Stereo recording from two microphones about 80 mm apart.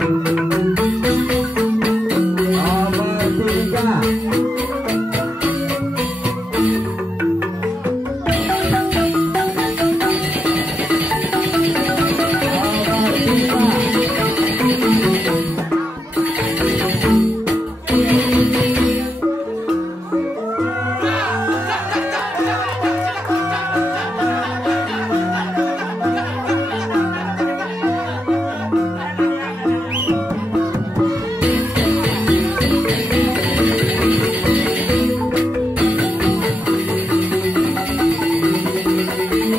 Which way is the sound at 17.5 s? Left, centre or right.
Centre.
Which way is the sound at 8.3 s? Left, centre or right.
Centre.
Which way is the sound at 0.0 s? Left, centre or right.
Centre.